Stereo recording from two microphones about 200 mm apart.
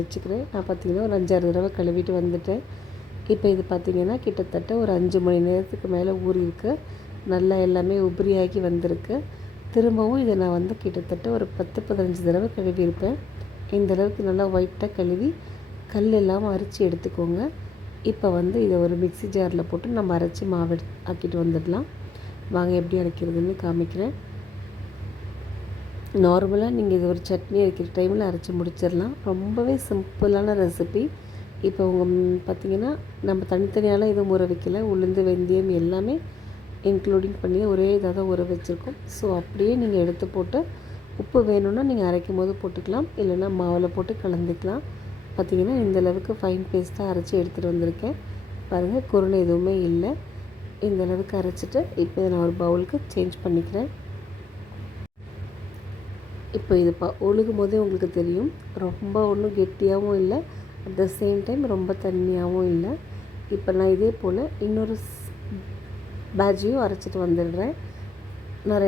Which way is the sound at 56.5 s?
20° left (ahead or behind).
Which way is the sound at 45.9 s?
15° left (ahead or behind).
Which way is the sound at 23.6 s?
20° left (ahead or behind).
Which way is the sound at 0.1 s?
20° left (ahead or behind).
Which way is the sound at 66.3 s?
15° left (ahead or behind).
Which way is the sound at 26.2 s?
20° left (ahead or behind).